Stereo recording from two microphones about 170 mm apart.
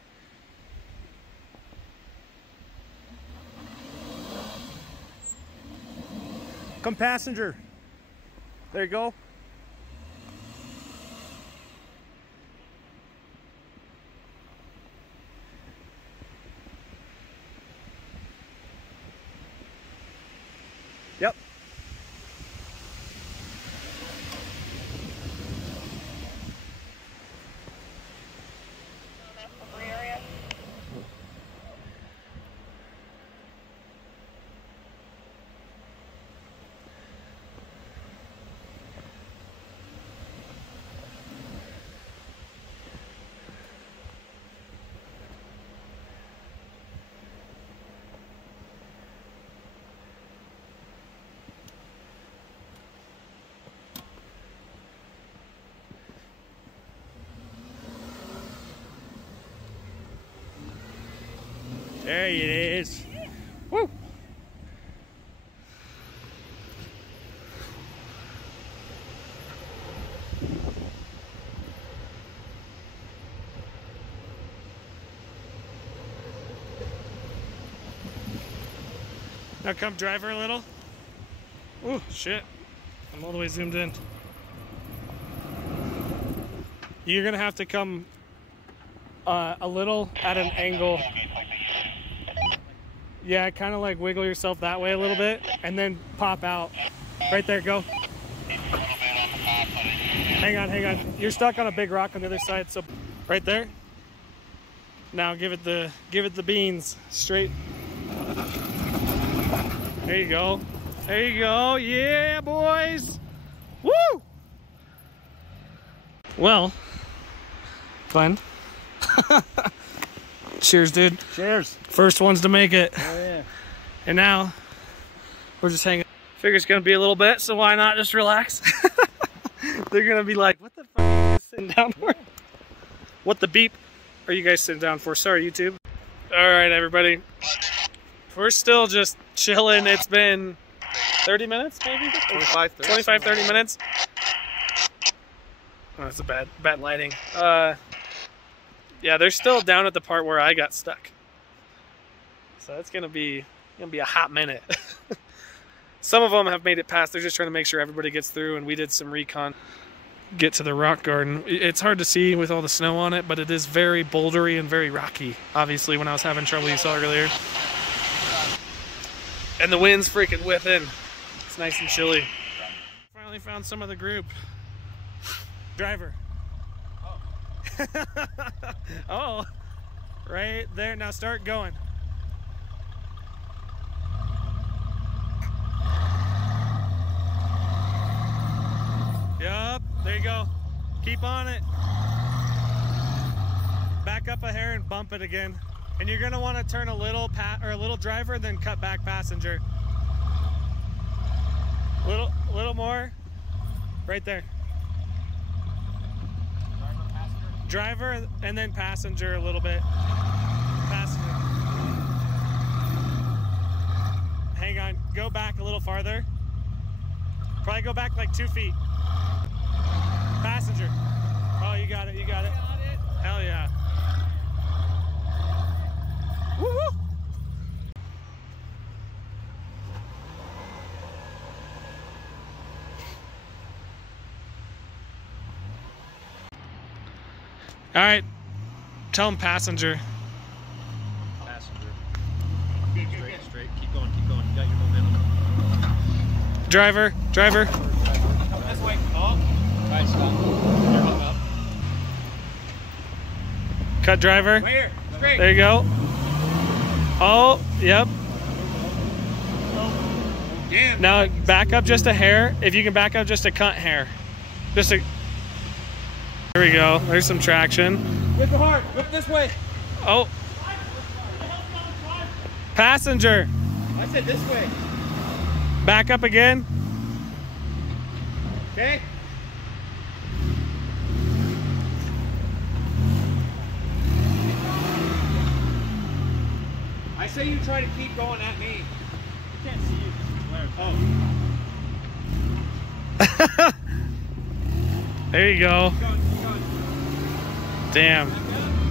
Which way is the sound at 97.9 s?
50° right (ahead or behind).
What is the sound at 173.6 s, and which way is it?
Speech, 25° right (ahead or behind).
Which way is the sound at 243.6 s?
30° right (ahead or behind).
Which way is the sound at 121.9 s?
70° left (ahead or behind).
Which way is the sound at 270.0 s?
10° right (ahead or behind).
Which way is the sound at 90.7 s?
45° right (ahead or behind).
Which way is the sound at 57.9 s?
Centre (ahead or behind).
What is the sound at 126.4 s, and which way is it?
Speech, 10° right (ahead or behind).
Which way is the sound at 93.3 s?
10° left (ahead or behind).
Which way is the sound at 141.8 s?
25° right (ahead or behind).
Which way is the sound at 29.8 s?
Centre (ahead or behind).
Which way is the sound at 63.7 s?
5° right (ahead or behind).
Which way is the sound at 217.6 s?
15° right (ahead or behind).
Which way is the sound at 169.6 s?
5° right (ahead or behind).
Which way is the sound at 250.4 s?
30° right (ahead or behind).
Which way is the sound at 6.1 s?
5° right (ahead or behind).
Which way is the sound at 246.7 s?
5° right (ahead or behind).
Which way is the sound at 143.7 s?
20° right (ahead or behind).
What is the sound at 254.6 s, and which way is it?
Speech, 90° right.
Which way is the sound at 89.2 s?
10° left (ahead or behind).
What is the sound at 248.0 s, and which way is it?
Vehicle, 40° right (ahead or behind).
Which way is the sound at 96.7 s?
50° right (ahead or behind).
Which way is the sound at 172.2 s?
45° right (ahead or behind).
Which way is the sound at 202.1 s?
10° right (ahead or behind).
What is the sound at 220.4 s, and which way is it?
Vehicle, 15° right (ahead or behind).